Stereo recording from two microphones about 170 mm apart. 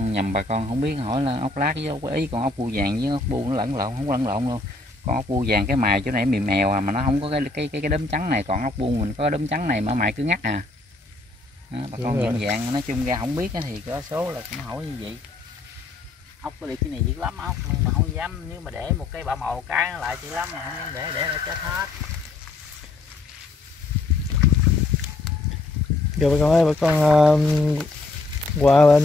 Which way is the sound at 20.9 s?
25° right (ahead or behind).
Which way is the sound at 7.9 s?
40° right (ahead or behind).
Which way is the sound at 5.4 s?
60° right (ahead or behind).